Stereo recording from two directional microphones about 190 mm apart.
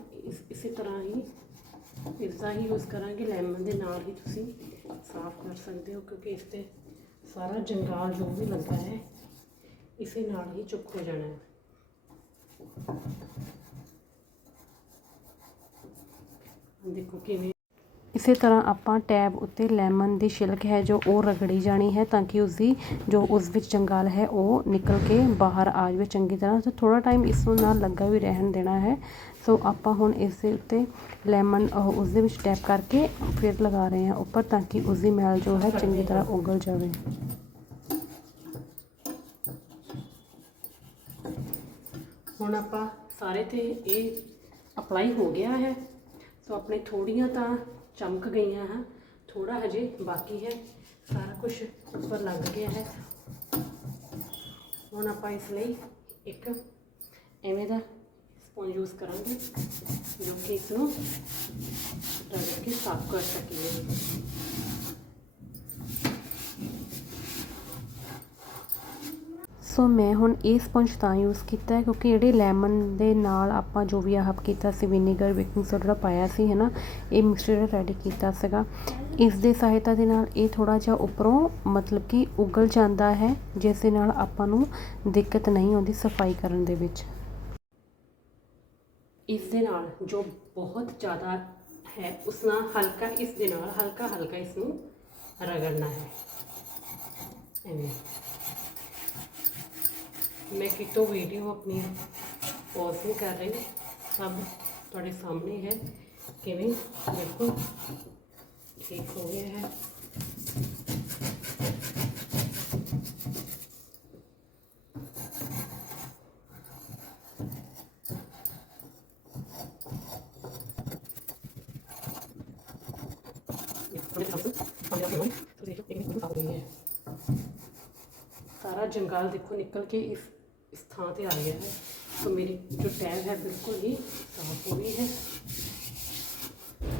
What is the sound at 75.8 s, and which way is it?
A woman's voice, 10° left (ahead or behind).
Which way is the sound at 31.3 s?
10° left (ahead or behind).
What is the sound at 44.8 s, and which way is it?
Speech, 20° right (ahead or behind).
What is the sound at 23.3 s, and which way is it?
A woman's voice, centre (ahead or behind).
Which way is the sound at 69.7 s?
15° left (ahead or behind).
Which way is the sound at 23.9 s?
15° left (ahead or behind).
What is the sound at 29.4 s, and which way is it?
A woman's voice, 15° left (ahead or behind).